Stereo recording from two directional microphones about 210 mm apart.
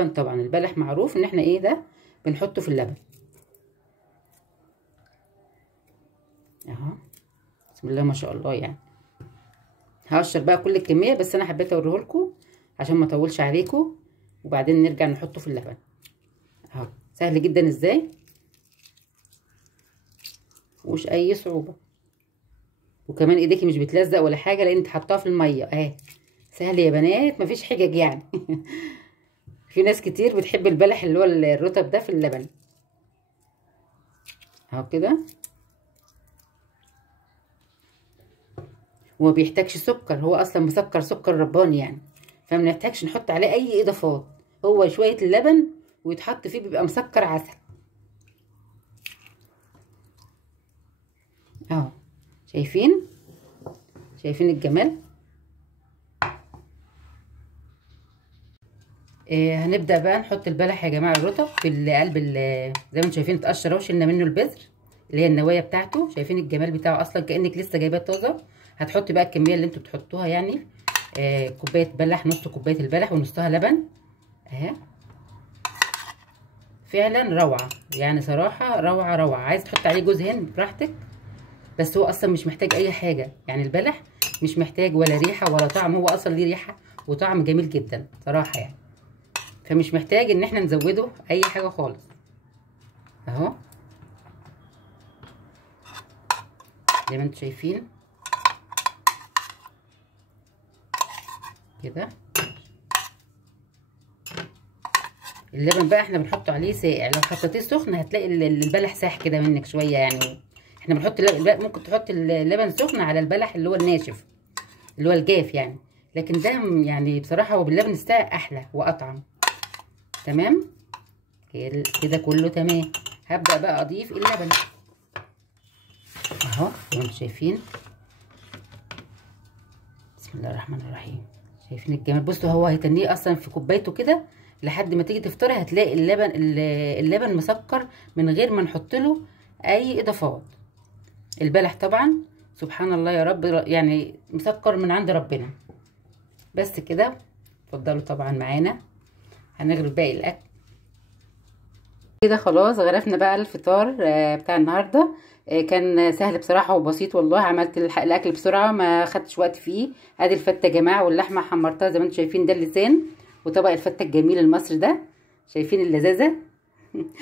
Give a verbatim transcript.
طبعا البلح معروف ان احنا ايه ده بنحطه في اللبن اهو. بسم الله ما شاء الله. يعني هقشر بقى كل الكميه، بس انا حبيت اوريه لكم عشان ما اطولش عليكم، وبعدين نرجع نحطه في اللبن اهو. سهل جدا ازاي، مفيهوش اي صعوبه، وكمان ايديكي مش بتلزق ولا حاجه لان انت حطاها في الميه اهي. سهل يا بنات، مفيش حجج يعني. في ناس كتير بتحب البلح اللي هو الرطب ده في اللبن اهو كده، وما بيحتاجش سكر، هو اصلا مسكر سكر رباني يعني، فما نحتاجش نحط عليه اي اضافات، هو شويه اللبن ويتحط فيه بيبقى مسكر عسل اهو. شايفين شايفين الجمال. آه هنبدا بقى نحط البلح يا جماعه الرطب في قلب زي ما انتم شايفين اتقشر اهو، شلنا منه البذر اللي هي النوايه بتاعته. شايفين الجمال بتاعه اصلا كانك لسه جايباه طازه. هتحطي بقى الكميه اللي انتوا بتحطوها يعني آه كوبايه بلح، نص كوبايه البلح ونصها لبن اهي. فعلا روعه يعني، صراحه روعه روعه. عايز تحط عليه جوز هند براحتك، بس هو اصلا مش محتاج اي حاجه يعني، البلح مش محتاج ولا ريحه ولا طعم، هو اصلا ليه ريحه وطعم جميل جدا صراحه يعني، فمش محتاج ان احنا نزوده اي حاجه خالص اهو زي ما انتم شايفين كده. اللبن بقى احنا بنحطه عليه ساقع، لو حطيتيه سخن هتلاقي البلح ساح كده منك شويه يعني. احنا بنحط ممكن تحط اللبن سخن على البلح اللي هو الناشف اللي هو الجاف يعني، لكن ده يعني بصراحه هو باللبن الساقع احلى واطعم. تمام كده كله تمام. هبدا بقى اضيف اللبن اهو زي ما انتم شايفين. بسم الله الرحمن الرحيم. شايفين الجمال. بصوا هو هيتنيه اصلا في كوبايته كده لحد ما تيجي تفطري هتلاقي اللبن اللبن مسكر من غير ما نحط له اي اضافات. البلح طبعا سبحان الله يا رب يعني مسكر من عند ربنا. بس كده اتفضلوا طبعا معانا هنغرف باقي الاكل كده. خلاص غرفنا بقى الفطار بتاع النهارده. كان سهل بصراحه وبسيط والله. عملت الاكل بسرعه ما خدتش وقت فيه. ادي الفته يا جماعه واللحمه حمرتها زي ما انتم شايفين، ده اللسان وطبق الفته الجميل المصري ده. شايفين اللذاذه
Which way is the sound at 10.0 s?
45° right (ahead or behind).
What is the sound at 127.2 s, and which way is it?
Speech, 50° right (ahead or behind).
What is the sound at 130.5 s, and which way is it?
Speech, 50° right (ahead or behind).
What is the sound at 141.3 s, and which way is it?
Speech, 50° right (ahead or behind).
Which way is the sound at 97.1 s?
50° right (ahead or behind).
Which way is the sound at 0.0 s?
45° right (ahead or behind).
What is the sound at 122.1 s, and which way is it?
Speech, 50° right (ahead or behind).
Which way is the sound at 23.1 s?
45° right (ahead or behind).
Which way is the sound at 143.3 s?
50° right (ahead or behind).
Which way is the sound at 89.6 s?
50° right (ahead or behind).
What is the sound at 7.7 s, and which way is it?
Speech, 45° right (ahead or behind).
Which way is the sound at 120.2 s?
55° right (ahead or behind).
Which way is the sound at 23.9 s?
45° right (ahead or behind).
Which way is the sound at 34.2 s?
45° right (ahead or behind).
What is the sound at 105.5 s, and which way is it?
Speech, 50° right (ahead or behind).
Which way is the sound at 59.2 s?
50° right (ahead or behind).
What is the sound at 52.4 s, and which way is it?
Speech, 45° right (ahead or behind).